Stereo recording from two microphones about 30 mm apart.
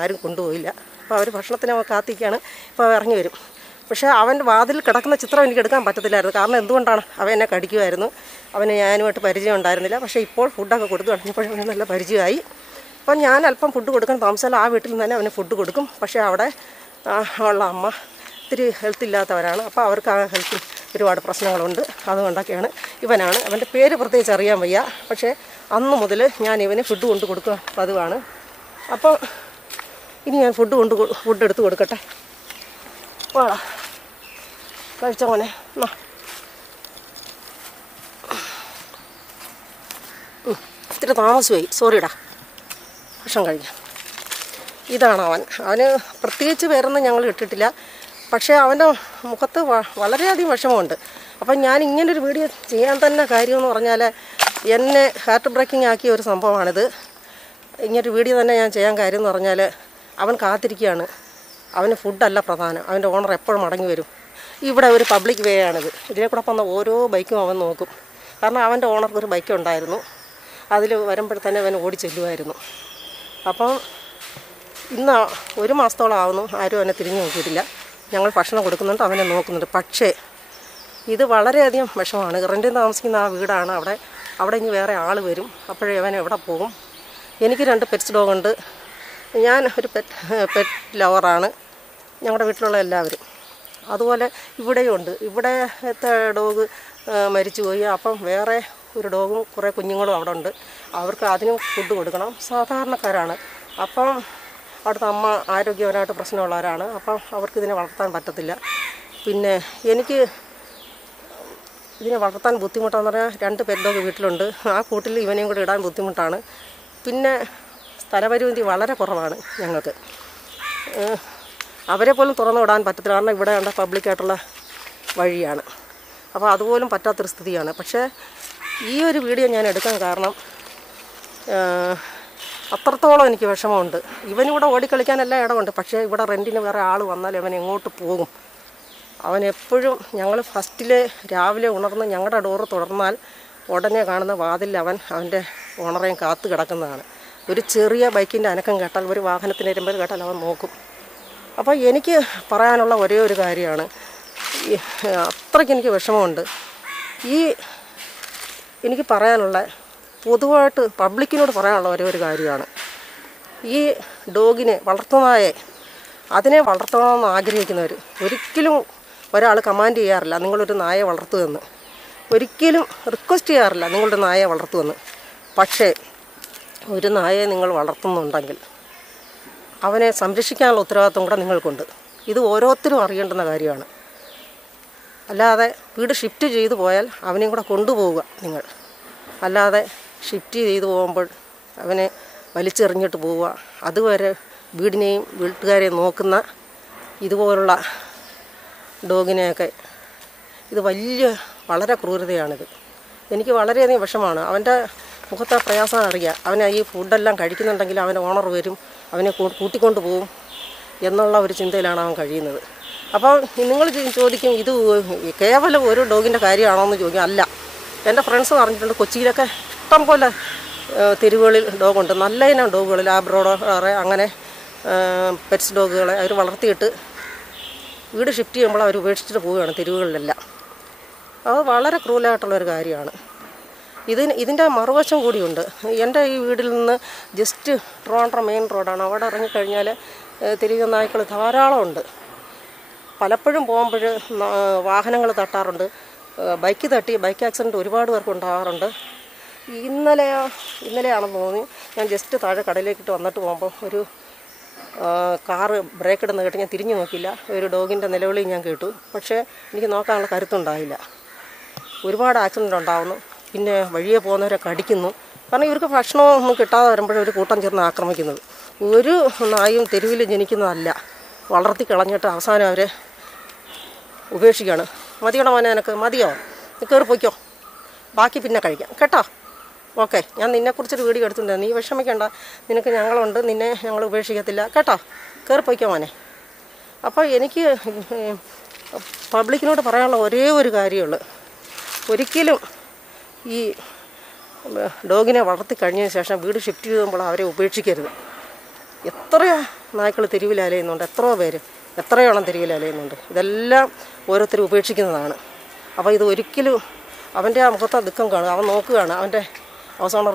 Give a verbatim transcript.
ആരും കൊണ്ടുപോയില്ല. അപ്പോൾ അവർ ഭക്ഷണത്തിന് കാത്തിക്കാണ്. ഇപ്പോൾ ഇറങ്ങി വരും. പക്ഷേ അവൻ വാതിൽ കിടക്കുന്ന ചിത്രം എനിക്ക് എടുക്കാൻ പറ്റത്തില്ലായിരുന്നു. കാരണം എന്തുകൊണ്ടാണ്, അവൻ എന്നെ കടിക്കുമായിരുന്നു. അവന് ഞാനുമായിട്ട് പരിചയം ഉണ്ടായിരുന്നില്ല. പക്ഷേ ഇപ്പോൾ ഫുഡൊക്കെ കൊടുത്തു തുടങ്ങിയപ്പോഴേ നല്ല പരിചയമായി. അപ്പം ഞാൻ അല്പം ഫുഡ് കൊടുക്കാൻ താമസിച്ചാൽ ആ വീട്ടിൽ നിന്ന് തന്നെ അവന് ഫുഡ് കൊടുക്കും. പക്ഷേ അവിടെ ഉള്ള അമ്മ ഇത്തിരി ഹെൽത്ത് ഇല്ലാത്തവരാണ്. അപ്പോൾ അവർക്ക് ആ ഹെൽത്തിൽ ഒരുപാട് പ്രശ്നങ്ങളുണ്ട്. അതുകൊണ്ടൊക്കെയാണ് ഇവനാണ്. അവൻ്റെ പേര് പ്രത്യേകിച്ച് അറിയാൻ വയ്യ. പക്ഷേ അന്ന് മുതൽ ഞാൻ ഇവന് ഫുഡ് കൊണ്ട് കൊടുക്കുക പതിവാണ്. അപ്പോൾ ഇനി ഞാൻ ഫുഡ് കൊണ്ട് ഫുഡ് എടുത്ത് കൊടുക്കട്ടെ. വാടാ കഴിച്ച മോനെ. എന്നാ ഇത്തിരി താമസിച്ചുപോയി, സോറിടാ. ഭക്ഷണം കഴിക്കാം. ഇതാണ് അവൻ. അവന് പ്രത്യേകിച്ച് വേറൊന്നും ഞങ്ങൾ ഇട്ടിട്ടില്ല. പക്ഷേ അവൻ്റെ മുഖത്ത് വളരെയധികം വിഷമമുണ്ട്. അപ്പം ഞാൻ ഇങ്ങനൊരു വീഡിയോ ചെയ്യാൻ തന്നെ കാര്യമെന്ന് പറഞ്ഞാൽ എന്നെ ഹാർട്ട് ബ്രേക്കിംഗ് ആക്കിയ ഒരു സംഭവമാണിത്. ഇങ്ങനൊരു വീഡിയോ തന്നെ ഞാൻ ചെയ്യാൻ കാര്യം എന്ന് പറഞ്ഞാൽ അവൻ കാത്തിരിക്കുകയാണ്. അവന് ഫുഡല്ല പ്രധാനം. അവൻ്റെ ഓണർ എപ്പോഴും മടങ്ങി വരും. ഇവിടെ ഒരു പബ്ലിക് വേ ആണിത്. ഇതിലെ കൂടെ വന്ന ഓരോ ബൈക്കും അവൻ നോക്കും. കാരണം അവൻ്റെ ഓണർക്ക് ഒരു ബൈക്ക് ഉണ്ടായിരുന്നു. അതിൽ വരുമ്പോഴത്തന്നെ അവൻ ഓടി ചെല്ലുമായിരുന്നു. അപ്പം ഇന്ന് ഒരു മാസത്തോളം ആവുന്നു, ആരും അവനെ തിരിഞ്ഞു നോക്കിയിട്ടില്ല. ഞങ്ങൾ ഭക്ഷണം കൊടുക്കുന്നുണ്ട്, അവനെ നോക്കുന്നുണ്ട്. പക്ഷേ ഇത് വളരെയധികം വിഷമമാണ്. റെൻറ്റിന് താമസിക്കുന്ന ആ വീടാണ്. അവിടെ അവിടെ ഇനി വേറെ ആൾ വരും. അപ്പോഴേ അവൻ എവിടെ പോകും. എനിക്ക് രണ്ട് പെറ്റ്സ് ഡോഗുണ്ട്. ഞാൻ ഒരു പെറ്റ് പെറ്റ് ലവറാണ്. ഞങ്ങളുടെ വീട്ടിലുള്ള എല്ലാവരും അതുപോലെ ഇവിടെയുണ്ട്. ഇവിടത്തെ ഡോഗ് മരിച്ചുപോയി. അപ്പം വേറെ ഒരു ഡോഗും കുറേ കുഞ്ഞുങ്ങളും അവിടെ ഉണ്ട്. അവർക്ക് അതിനും ഫുഡ് കൊടുക്കണം. സാധാരണക്കാരാണ്. അപ്പം അവിടുത്തെ അമ്മ ആരോഗ്യപരമായിട്ട് പ്രശ്നമുള്ളവരാണ്. അപ്പം അവർക്ക് ഇതിനെ വളർത്താൻ പറ്റത്തില്ല. പിന്നെ എനിക്ക് ഇതിനെ വളർത്താൻ ബുദ്ധിമുട്ടാന്ന് പറഞ്ഞാൽ രണ്ട് പെറ്റ് ഡോഗ് വീട്ടിലുണ്ട്. ആ കൂട്ടിൽ ഇവനെയും കൂടെ ഇടാൻ ബുദ്ധിമുട്ടാണ്. പിന്നെ സ്ഥലപരിമിതി വളരെ കുറവാണ് ഞങ്ങൾക്ക്. അവരെ പോലും തുറന്നു വിടാൻ പറ്റത്തില്ല. കാരണം ഇവിടെ കണ്ട പബ്ലിക്കായിട്ടുള്ള വഴിയാണ്. അപ്പോൾ അതുപോലും പറ്റാത്തൊരു സ്ഥിതിയാണ്. പക്ഷേ ഈ ഒരു വീഡിയോ ഞാൻ എടുക്കാൻ കാരണം അത്രത്തോളം എനിക്ക് വിഷമമുണ്ട്. ഇവനിവിടെ ഓടിക്കളിക്കാനെല്ലാം ഇടമുണ്ട്. പക്ഷേ ഇവിടെ റെൻറ്റിന് വേറെ ആൾ വന്നാൽ അവൻ എങ്ങോട്ട് പോകും. അവൻ എപ്പോഴും ഞങ്ങൾ ഫസ്റ്റിലെ രാവിലെ ഉണർന്ന് ഞങ്ങളുടെ ഡോറ് തുറന്നാൽ ഉടനെ കാണുന്ന വാതിൽ അവൻ അവൻ്റെ ഓണറേയും കാത്തു കിടക്കുന്നതാണ്. ഒരു ചെറിയ ബൈക്കിൻ്റെ അനക്കം കേട്ടാൽ, ഒരു വാഹനത്തിന് ഇരുമ്പൽ കേട്ടാൽ അവൻ നോക്കും. അപ്പോൾ എനിക്ക് പറയാനുള്ള ഒരേ ഒരു കാര്യമാണ്, അത്രയ്ക്ക് എനിക്ക് വിഷമമുണ്ട്. ഈ എനിക്ക് പറയാനുള്ള പൊതുവായിട്ട് പബ്ലിക്കിനോട് പറയാനുള്ള ഒരേ ഒരു കാര്യമാണ്, ഈ ഡോഗിനെ വളർത്തുന്നതായെ അതിനെ വളർത്തണമെന്ന് ആഗ്രഹിക്കുന്നവർ ഒരിക്കലും ഒരാൾ കമാൻഡ് ചെയ്യാറില്ല നിങ്ങളൊരു നായയെ വളർത്തുമെന്ന്, ഒരിക്കലും റിക്വസ്റ്റ് ചെയ്യാറില്ല നിങ്ങളുടെ നായയെ വളർത്തുമെന്ന്. പക്ഷേ ഒരു നായയെ നിങ്ങൾ വളർത്തുന്നുണ്ടെങ്കിൽ അവനെ സംരക്ഷിക്കാനുള്ള ഉത്തരവാദിത്വം കൂടെ നിങ്ങൾക്കുണ്ട്. ഇത് ഓരോരുത്തരും അറിയേണ്ടുന്ന കാര്യമാണ്. അല്ലാതെ വീട് ഷിഫ്റ്റ് ചെയ്തു പോയാൽ അവനെയും കൂടെ കൊണ്ടുപോവുക നിങ്ങൾ. അല്ലാതെ ഷിഫ്റ്റ് ചെയ്തു പോകുമ്പോൾ അവനെ വലിച്ചെറിഞ്ഞിട്ട് പോവുക, അതുവരെ വീടിനെയും വീട്ടുകാരെയും നോക്കുന്ന ഇതുപോലുള്ള ഡോഗിനെയൊക്കെ ഇത് വലിയ വളരെ ക്രൂരതയാണിത്. എനിക്ക് വളരെയധികം വിഷമമാണ്. അവൻ്റെ മുഖത്തെ പ്രയാസം അറിയാം. അവനെ ഈ ഫുഡെല്ലാം കഴിക്കുന്നുണ്ടെങ്കിൽ അവൻ്റെ ഓണർ വരും, അവനെ കൂട്ടിക്കൊണ്ട് പോകും എന്നുള്ള ഒരു ചിന്തയിലാണ് അവൻ കഴിയുന്നത്. അപ്പം നിങ്ങൾ ചോദിക്കും ഇത് കേവലം ഒരു ഡോഗിൻ്റെ കാര്യമാണോ എന്ന് ചോദിക്കും. അല്ല, എൻ്റെ ഫ്രണ്ട്സ് പറഞ്ഞിട്ടുണ്ട് കൊച്ചിയിലൊക്കെ ഇഷ്ടം പോലെ തെരുവുകളിൽ ഡോഗുണ്ട്, നല്ല ഇനം ഡോഗുകൾ, ലാബ്രഡോർ അങ്ങനെ പെറ്റ്സ് ഡോഗുകളെ അവർ വളർത്തിയിട്ട് വീട് ഷിഫ്റ്റ് ചെയ്യുമ്പോൾ അവർ ഉപേക്ഷിച്ചിട്ട് പോവുകയാണ് തെരുവുകളിലെല്ലാം. അത് വളരെ ക്രൂരമായിട്ടുള്ളൊരു കാര്യമാണ്. ഇതിന് ഇതിൻ്റെ മറുവശം കൂടിയുണ്ട്. എൻ്റെ ഈ വീട്ടിൽ നിന്ന് ജസ്റ്റ് ട്രിവാൻഡ്രം മെയിൻ റോഡാണ്. അവിടെ ഇറങ്ങിക്കഴിഞ്ഞാൽ തെരുവ് നായ്ക്കൾ ധാരാളം ഉണ്ട്. പലപ്പോഴും പോകുമ്പോൾ വാഹനങ്ങൾ തട്ടാറുണ്ട്, ബൈക്ക് തട്ടി ബൈക്ക് ആക്സിഡൻറ്റ് ഒരുപാട് പേർക്ക് ഉണ്ടാകാറുണ്ട്. ഇന്നലെ ഇന്നലെയാണെന്ന് തോന്നി ഞാൻ ജസ്റ്റ് താഴെ കടയിലേക്കിട്ട് വന്നിട്ട് പോകുമ്പോൾ ഒരു കാറ് ബ്രേക്ക് ഇടുന്ന കേട്ട് ഞാൻ തിരിഞ്ഞു നോക്കിയില്ല. ഒരു ഡോഗിൻ്റെ നിലവിളി ഞാൻ കേട്ടു, പക്ഷേ എനിക്ക് നോക്കാനുള്ള കരുത്തുണ്ടായില്ല. ഒരുപാട് ആക്സിഡൻ്റ് ഉണ്ടാകുന്നു, പിന്നെ വഴിയെ പോകുന്നവരെ കടിക്കുന്നു. കാരണം ഇവർക്ക് ഭക്ഷണമൊന്നും കിട്ടാതെ വരുമ്പോഴും ഒരു കൂട്ടം ചേർന്ന് ആക്രമിക്കുന്നത്. ഒരു നായും തെരുവിൽ ജനിക്കുന്നതല്ല, വളർത്തി കളഞ്ഞിട്ട് അവസാനം അവരെ ഉപേക്ഷിക്കുകയാണ്. മതിയോടെ മോനെ, നിനക്ക് മതിയോ, കയറി പോയിക്കോ, ബാക്കി പിന്നെ കഴിക്കാം കേട്ടോ, ഓക്കെ, ഞാൻ നിന്നെക്കുറിച്ചൊരു വീഡിയോ എടുത്തിട്ടുണ്ട്, നീ വിഷമിക്കേണ്ട, നിനക്ക് ഞങ്ങളുണ്ട്, നിന്നെ ഞങ്ങൾ ഉപേക്ഷിക്കത്തില്ല കേട്ടോ, കയറി പോയിക്കോ മോനെ. അപ്പോൾ എനിക്ക് പബ്ലിക്കിനോട് പറയാനുള്ള ഒരേ ഒരു കാര്യമുള്ളൂ, ഒരിക്കലും ഈ ഡോഗിനെ വളർത്തി കഴിഞ്ഞതിന് ശേഷം വീട് ഷിഫ്റ്റ് ചെയ്യുമ്പോൾ അവരെ ഉപേക്ഷിക്കരുത്. എത്രയോ നായ്ക്കൾ തെരുവിൽ അലയുന്നുണ്ട്, എത്രയോ പേര് എത്രയോളം തെരുവിൽ അലയുന്നുണ്ട്. ഇതെല്ലാം ഓരോരുത്തരും ഉപേക്ഷിക്കുന്നതാണ്. അപ്പോൾ ഇത് ഒരിക്കലും അവൻ്റെ ആ മുഖത്തെ ദുഃഖം കാണുക, അവൻ നോക്കുകയാണ് അവൻ്റെ അവസാനം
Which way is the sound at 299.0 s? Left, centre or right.
Centre.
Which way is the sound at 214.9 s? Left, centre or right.
Centre.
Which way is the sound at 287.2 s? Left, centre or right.
Centre.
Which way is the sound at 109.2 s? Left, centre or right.
Centre.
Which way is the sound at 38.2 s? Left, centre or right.
Centre.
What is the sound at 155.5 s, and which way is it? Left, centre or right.
Speech, centre.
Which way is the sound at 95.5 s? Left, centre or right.
Centre.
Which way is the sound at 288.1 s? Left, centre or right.
Centre.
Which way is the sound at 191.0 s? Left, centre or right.
Centre.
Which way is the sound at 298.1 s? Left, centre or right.
Centre.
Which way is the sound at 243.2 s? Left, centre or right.
Centre.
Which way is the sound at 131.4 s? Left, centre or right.
Centre.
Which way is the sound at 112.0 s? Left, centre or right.
Centre.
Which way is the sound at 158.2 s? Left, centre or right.
Centre.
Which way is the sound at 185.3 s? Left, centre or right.
Centre.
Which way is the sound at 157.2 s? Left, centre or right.
Centre.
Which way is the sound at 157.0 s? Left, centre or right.
Centre.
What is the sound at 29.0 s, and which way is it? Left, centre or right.
Speech, left.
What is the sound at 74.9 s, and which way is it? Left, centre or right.
Speech, centre.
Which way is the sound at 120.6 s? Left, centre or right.
Centre.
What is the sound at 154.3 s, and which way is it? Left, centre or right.
Wild animals, centre.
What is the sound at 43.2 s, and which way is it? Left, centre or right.
Speech, centre.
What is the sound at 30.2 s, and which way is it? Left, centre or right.
Speech, centre.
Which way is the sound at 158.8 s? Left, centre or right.
Centre.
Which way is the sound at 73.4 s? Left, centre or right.
Centre.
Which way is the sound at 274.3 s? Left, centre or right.
Centre.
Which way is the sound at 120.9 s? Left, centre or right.
Centre.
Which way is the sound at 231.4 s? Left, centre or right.
Centre.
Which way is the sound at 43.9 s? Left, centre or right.
Left.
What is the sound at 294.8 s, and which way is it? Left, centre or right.
Speech, centre.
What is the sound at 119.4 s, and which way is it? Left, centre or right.
Speech, centre.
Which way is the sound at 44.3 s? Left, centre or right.
Centre.